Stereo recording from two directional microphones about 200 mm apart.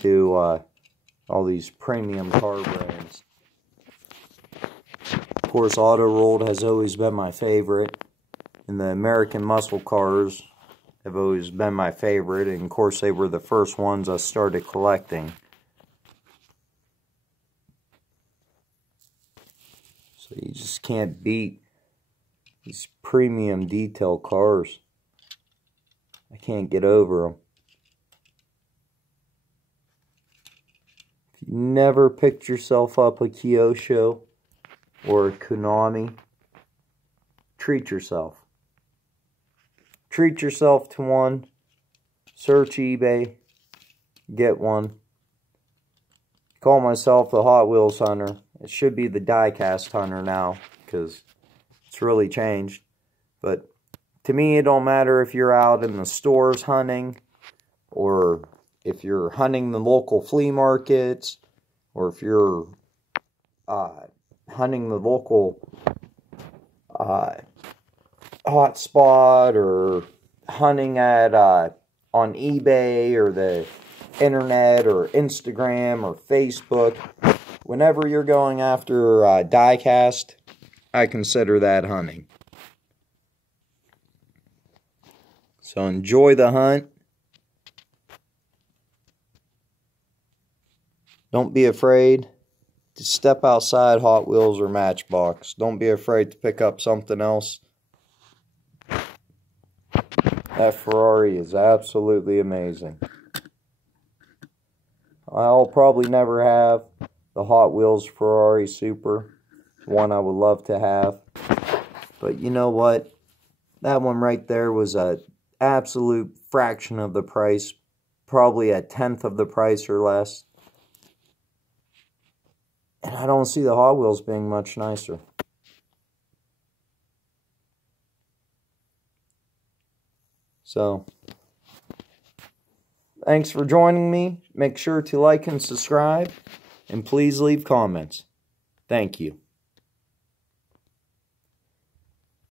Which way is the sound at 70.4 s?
Centre (ahead or behind).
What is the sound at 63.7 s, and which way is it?
Speech, 20° right (ahead or behind).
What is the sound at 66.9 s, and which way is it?
Speech, 5° right (ahead or behind).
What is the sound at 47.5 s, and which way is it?
Speech, 20° right (ahead or behind).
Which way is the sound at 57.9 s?
20° right (ahead or behind).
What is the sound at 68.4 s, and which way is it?
Speech, 15° right (ahead or behind).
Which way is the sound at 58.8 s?
5° right (ahead or behind).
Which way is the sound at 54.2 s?
10° right (ahead or behind).